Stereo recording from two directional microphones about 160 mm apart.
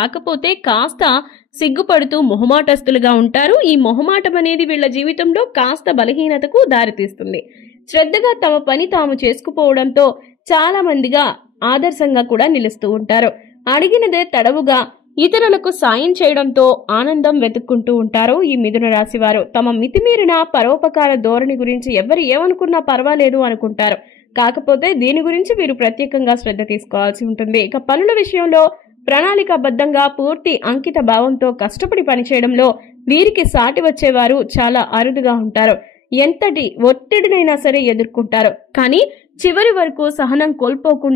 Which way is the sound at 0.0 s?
30° left (ahead or behind).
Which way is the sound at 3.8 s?
40° left (ahead or behind).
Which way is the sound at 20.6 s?
20° left (ahead or behind).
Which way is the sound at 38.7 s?
45° left (ahead or behind).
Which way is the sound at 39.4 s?
10° left (ahead or behind).